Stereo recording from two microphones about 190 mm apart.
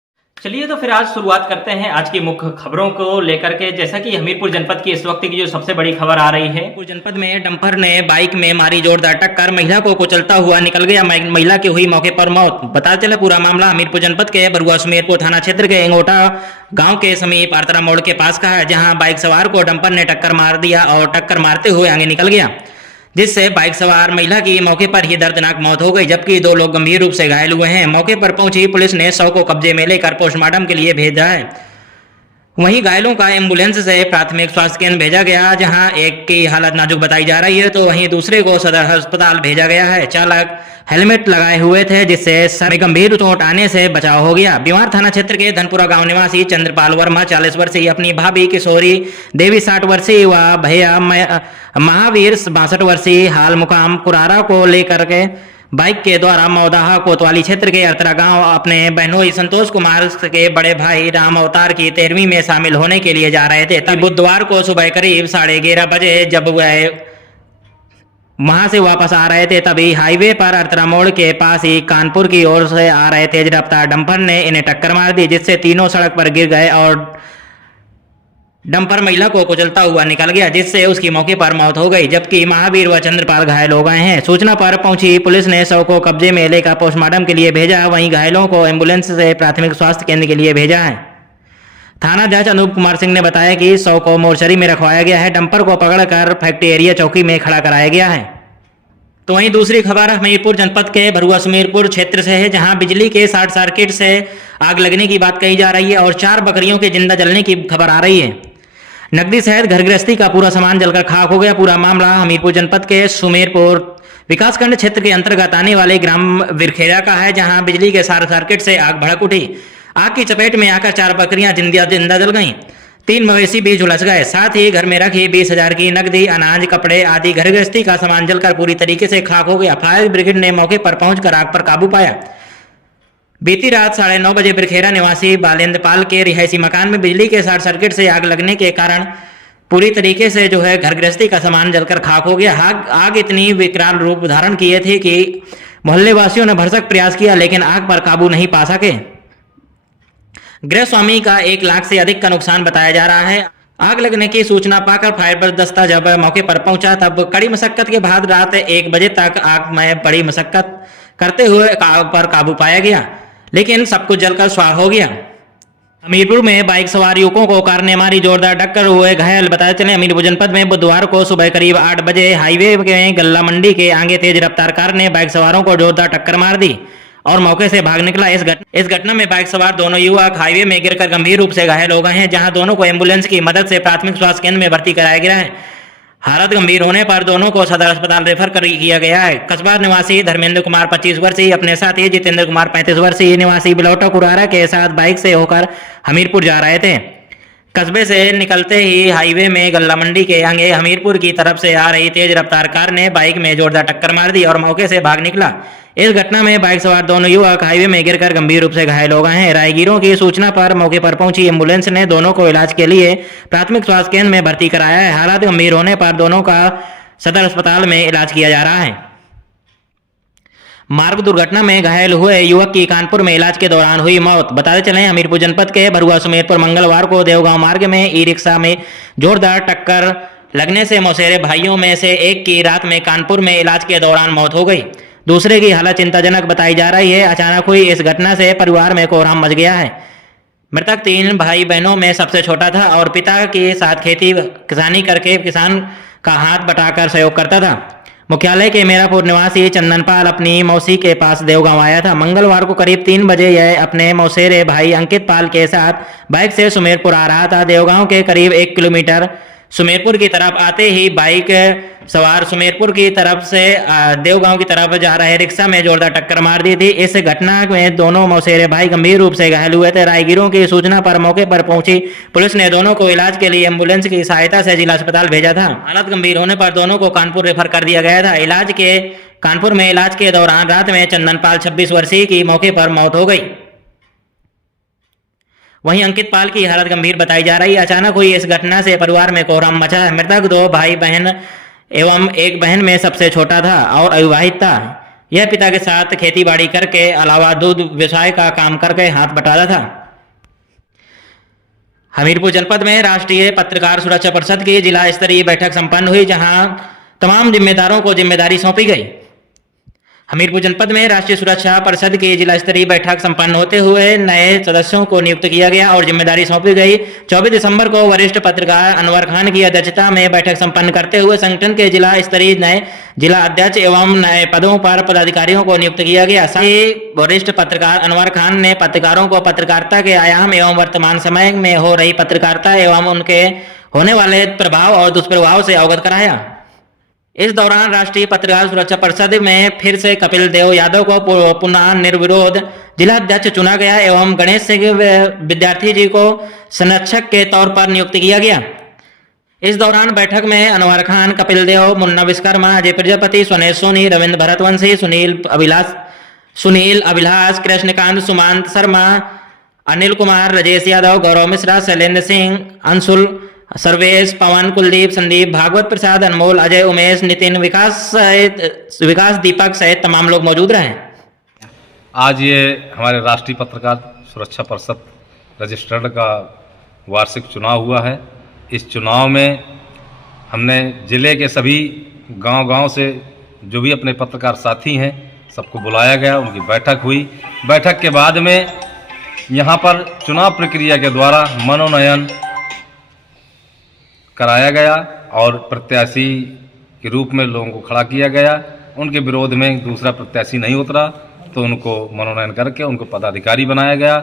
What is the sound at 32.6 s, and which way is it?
A man's voice, 55° right (ahead or behind).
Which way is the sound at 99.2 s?
45° right (ahead or behind).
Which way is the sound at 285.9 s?
45° right (ahead or behind).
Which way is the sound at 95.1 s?
50° right (ahead or behind).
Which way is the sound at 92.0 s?
50° right (ahead or behind).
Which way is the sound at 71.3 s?
50° right (ahead or behind).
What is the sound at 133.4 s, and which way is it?
Speech, 50° right (ahead or behind).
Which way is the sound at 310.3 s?
45° right (ahead or behind).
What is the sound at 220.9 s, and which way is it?
A man's voice, 50° right (ahead or behind).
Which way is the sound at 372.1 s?
5° left (ahead or behind).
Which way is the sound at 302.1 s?
45° right (ahead or behind).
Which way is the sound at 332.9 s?
35° right (ahead or behind).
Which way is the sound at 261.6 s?
45° right (ahead or behind).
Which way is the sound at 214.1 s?
50° right (ahead or behind).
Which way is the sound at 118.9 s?
50° right (ahead or behind).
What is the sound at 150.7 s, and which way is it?
Speech, 50° right (ahead or behind).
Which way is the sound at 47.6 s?
50° right (ahead or behind).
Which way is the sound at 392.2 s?
45° left (ahead or behind).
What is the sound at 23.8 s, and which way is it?
A man's voice, 50° right (ahead or behind).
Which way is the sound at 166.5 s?
50° right (ahead or behind).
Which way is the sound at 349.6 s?
50° right (ahead or behind).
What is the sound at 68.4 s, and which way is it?
A man's voice, 50° right (ahead or behind).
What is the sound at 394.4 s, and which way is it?
A man's voice, 10° left (ahead or behind).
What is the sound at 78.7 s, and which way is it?
A man's voice, 50° right (ahead or behind).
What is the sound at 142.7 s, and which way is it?
Speech, 50° right (ahead or behind).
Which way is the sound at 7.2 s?
50° right (ahead or behind).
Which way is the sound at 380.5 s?
10° left (ahead or behind).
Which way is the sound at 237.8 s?
45° right (ahead or behind).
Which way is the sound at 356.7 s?
50° right (ahead or behind).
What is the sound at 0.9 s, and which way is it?
A man's voice, centre (ahead or behind).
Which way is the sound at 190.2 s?
45° right (ahead or behind).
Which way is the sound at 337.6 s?
45° right (ahead or behind).